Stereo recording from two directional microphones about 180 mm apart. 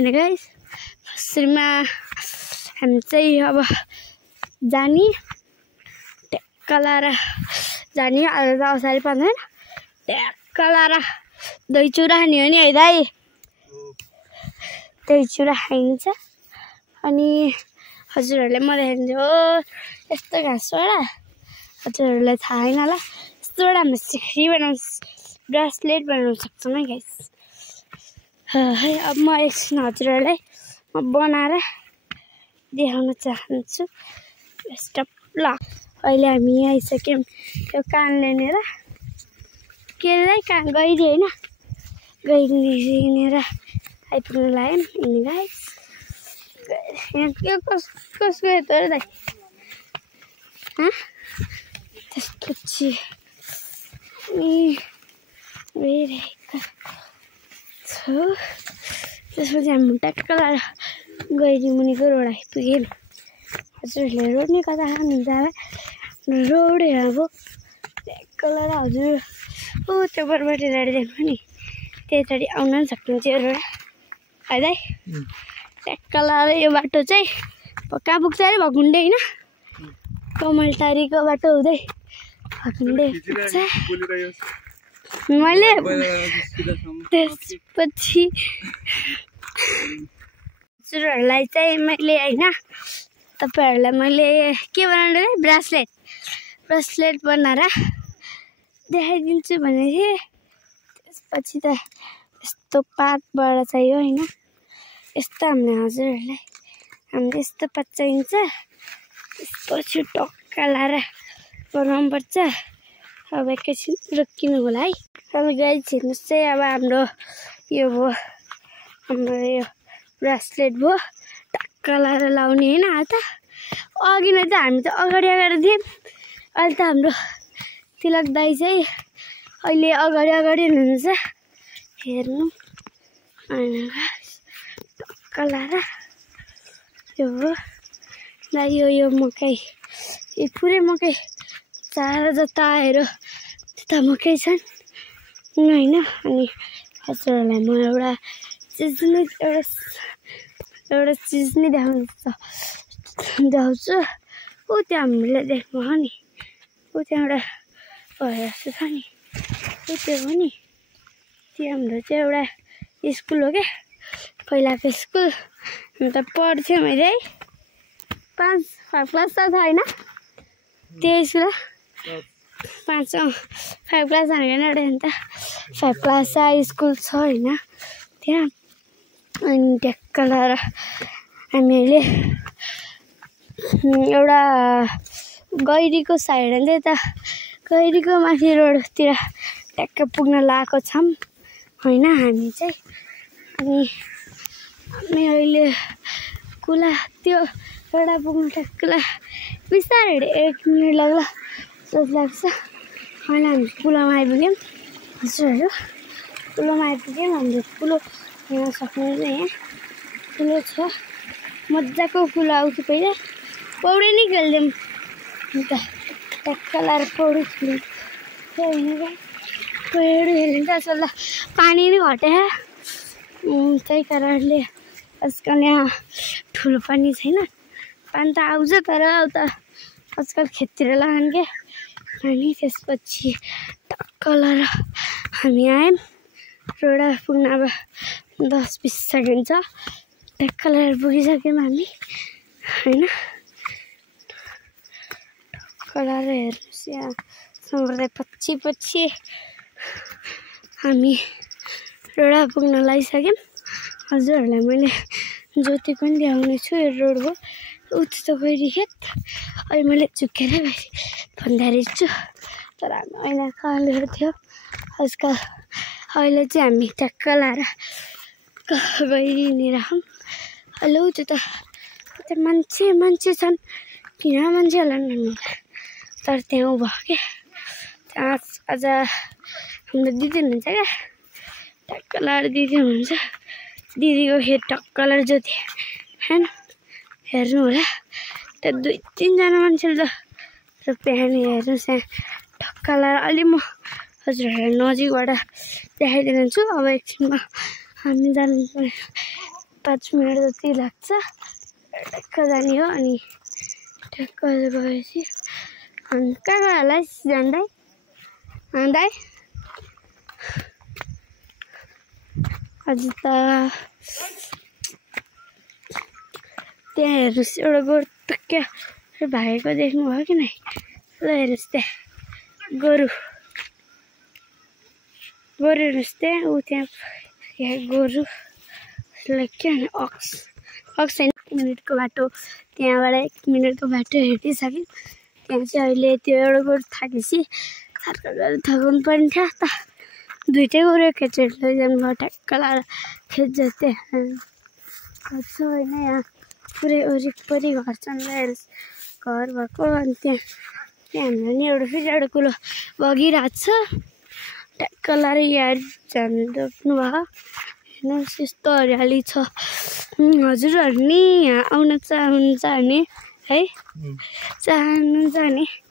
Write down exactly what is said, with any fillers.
Guys फर्स्टमा हामी चाहिँ अब जाने ट्याक्क लाएर जाने अहिले त असारी पर्दैन ट्याक्क लाएर दही चिउरा खाने हो नि है दाइ दही चिउरा खाइन्छ अनि हजुरहरूले म देखाइदिन्छु हो यस्तो घाँसवटा हजुरहरूलाई थाहा छैन होला यस्तोबाट हामी सिक्री बनाउँ ब्रेसलेट बनाउन सक्छौँ है गाइस है अब म एकछिन हजुरहरूलाई म बनाएर देखाउन चाहन्छु बेस्ट अफ लक अहिले हामी यहाँ आइसक्यौँ त्यो कान लिनेर के अरे कान गइदियो होइन गइदिनेर आइपुग्नु लाग्यो नि गाइस यहाँ के कस कसको त अरे दाइ त्यसपछि गइरहेको छु त्यसपछि हामी ट्याक्क लाएर गइदिउँ मुनिको रोड आइपुग्यौँ हजुरहरूले रोड नि कता खानुहुन्छ रोड अब ट्याक्क लाएर हजुर ऊ त्यो बरबटी गाडी देख्नु नि त्यहीँपट्टि आउन पनि सक्नुहुन्छ यो रोड है दाइ ट्याक्क लाएर यो बाटो चाहिँ कहाँ पुग्छ अरे भकुण्डे होइन कमलटारीको बाटो हुँदै भकुण्डे पुग्छ मैले त्यसपछि हजुरहरूलाई चाहिँ मैले होइन तपाईँहरूलाई मैले के बनाउनु ब्रेसलेट ब्रेसलेट बनाएर देखाइदिन्छु भनेको थिएँ त्यसपछि त यस्तो पातबाट चाहियो होइन यस्तो हामीले हजुरहरूलाई हामीले यस्तो पात चाहिन्छ त्यसपछि टक्क लाएर बनाउनुपर्छ अब एकैछिन रोकिनु होला है अब गाइस हेर्नुहोस् चाहिँ अब हाम्रो यो भयो हाम्रो यो ब्रेसलेट भयो टक्क लाएर लाउने होइन अहिले त अघि नै त हामी त अगाडि अगाडि थियौँ अहिले त हाम्रो तिलक दाइ चाहिँ अहिले अगाडि अगाडि हुनुहुन्छ हेर्नु टक्क लाएर यो भयो दाइ यो यो मकै यो पुरै मकै चार जता आएर त्यता मकै छन् होइन अनि हजुरहरूलाई म एउटा चिज नै एउटा एउटा चिज नै देखाउँछ देखाउँछु ऊ त्यहाँ हामीले देख्नु हो नि ऊ त्यहाँ एउटा भइरहेको छ नि ऊ त्यो हो नि त्यो हाम्रो चाहिँ एउटा स्कुल हो क्या पहिलाको स्कुल हामी त पढ्थ्यौँ अहिले है पाँच फाइभ क्लास त छ होइन त्यही स्कुल पाँच फाइभ क्लास भनेको एउटा अन्त फाइभ क्लास स्कुल छ होइन त्यहाँ अनि ट्याक्क लाएर हामी अहिले एउटा गैरीको साइड यता गैरीको माथि रोडतिर ट्याक्क पुग्न लागेको छौँ हैन हामी चाहिँ। अनि हामी अहिले कुला त्यो एउटा पुग्नु ट्याक्कला बिस्तारै एक मिनट लाग्ला जस्तो लाग्छ। अहिले हामी कुलामा आइपुग्यौँ हजुरहरू, कुलोमा आइपुग्यौँ। हाम्रो कुलो हेर्न सक्नुहुन्छ, यहाँ कुलो छ, मजाको कुलो आउँथ्यो पहिला, पौडी नै खेल्थ्यौँ अन्त ट्याक्क लाएर पौडी खेल्थ्यौँ पौडी खेलिन्छ। आजकल पानी नै घट्यो त्यही कारणले आजकल यहाँ ठुलो पानी छैन। पानी त आउँछ तर उता आजकल खेततिर लगान के अनि त्यसपछि टक्क लाएर हामी आयौँ। रोडा पुग्न अब दस बिस सेकेन्ड छ, ट्याक्क लाएर पुगिसक्यौँ हामी होइन। टक्क लाएर हेर्नुहोस् यहाँ समुद्र पछि पछि हामी रोडा पुग्न लागिसक्यौँ। हजुरहरूलाई मैले ज्योति पनि देखाउने छु। यो रोड हो, उति त गइरी खेत। अहिले मैले चुकेरै भन्दा रहेछु तर हामी ऐना कहाँले थियो आजकल। अहिले चाहिँ हामी ट्याक्क लाएर गइरहने रहौँ। हेलो त्यो त त्यहाँ मान्छे मान्छे छन्, किन मान्छे होला नि तर त्यहाँ भयो क्या। त्यहाँ आज हाम्रो दिदी हुनुहुन्छ क्या, ट्याक्क लाएर दिदी हुनुहुन्छ। दिदीको खेत टक्क लाएर ज्योति होइन हेर्नु होला। त्यहाँ दुई तिनजना मान्छेले त बिहान हेर्नुहोस् यहाँ टक्क लाएर। अलि म हजुरहरूलाई नजिकबाट देखाइदिनु छु। अब एकछिनमा हामी जानु पाँच मिनट जति लाग्छ, टक्क जाने हो। अनि टक्क गएपछि अनि कहाँ कहाँ होला जाँदै जाँदै अझ त त्यहाँ हेर्नुहोस् एउटा गोरु टक्क भागेको देख्नुभयो कि नै? ल हेर्नुहोस् त्यहाँ गोरु गोरु हेर्नुहोस् त्यहाँ ऊ त्यहाँ गोरु लाइक के भने अक्स अक्स होइन मिनटको बाटो। त्यहाँबाट एक मिनटको बाटो हेरिसक्यौँ। त्यहाँ चाहिँ अहिले त्यो एउटा गोरु थाकेपछि अर्को गोरु थकाउनु पर्ने थियो त। दुइटै गोरु एकैचोटि लैजानु भयो ट्याक्क लाएर खेत जति छ होइन। यहाँ पुरै वरिपरि घर छन् हेर्नुहोस् घर भएको। अनि त्यहाँ त्यहाँ हाम्रो नि एउटा फेरि एउटा कुलो बगिरहेको छ ट्याक्क लाएर यहाँ जानु देख्नु भयो हेर्नुहोस् यस्तो हरियाली छ। हजुरहरू नि यहाँ आउन चाहनुहुन्छ भने है चाहनुहुन्छ भने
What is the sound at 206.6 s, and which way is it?
Speech, 20° left (ahead or behind).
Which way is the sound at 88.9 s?
10° left (ahead or behind).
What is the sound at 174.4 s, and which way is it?
Speech, 85° left.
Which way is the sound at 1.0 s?
50° left (ahead or behind).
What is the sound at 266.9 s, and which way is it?
Speech, 15° left (ahead or behind).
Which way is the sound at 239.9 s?
45° left (ahead or behind).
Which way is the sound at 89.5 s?
15° left (ahead or behind).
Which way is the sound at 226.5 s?
60° left (ahead or behind).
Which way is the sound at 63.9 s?
45° left (ahead or behind).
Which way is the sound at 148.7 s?
30° left (ahead or behind).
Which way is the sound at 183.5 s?
20° left (ahead or behind).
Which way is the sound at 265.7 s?
65° left (ahead or behind).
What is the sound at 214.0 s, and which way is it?
Speech, 90° left.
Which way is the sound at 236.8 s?
50° left (ahead or behind).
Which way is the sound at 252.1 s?
50° left (ahead or behind).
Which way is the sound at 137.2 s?
10° left (ahead or behind).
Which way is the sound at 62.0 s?
55° left (ahead or behind).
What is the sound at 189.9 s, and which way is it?
Speech, 20° left (ahead or behind).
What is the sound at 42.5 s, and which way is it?
Speech, 40° left (ahead or behind).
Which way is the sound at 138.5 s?
35° left (ahead or behind).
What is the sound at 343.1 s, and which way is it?
Speech, 70° left (ahead or behind).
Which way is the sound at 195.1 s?
50° left (ahead or behind).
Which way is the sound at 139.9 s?
15° left (ahead or behind).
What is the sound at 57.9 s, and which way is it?
Speech, 65° left (ahead or behind).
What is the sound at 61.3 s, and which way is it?
Speech, 40° left (ahead or behind).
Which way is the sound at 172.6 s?
40° left (ahead or behind).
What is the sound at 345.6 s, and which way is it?
Speech, 60° left (ahead or behind).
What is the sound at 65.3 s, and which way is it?
Speech, 60° left (ahead or behind).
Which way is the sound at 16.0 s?
30° right (ahead or behind).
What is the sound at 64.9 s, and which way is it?
Speech, 45° left (ahead or behind).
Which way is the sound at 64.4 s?
30° left (ahead or behind).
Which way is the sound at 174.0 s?
45° left (ahead or behind).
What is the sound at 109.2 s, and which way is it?
Speech, centre (ahead or behind).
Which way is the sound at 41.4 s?
25° left (ahead or behind).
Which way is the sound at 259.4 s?
60° left (ahead or behind).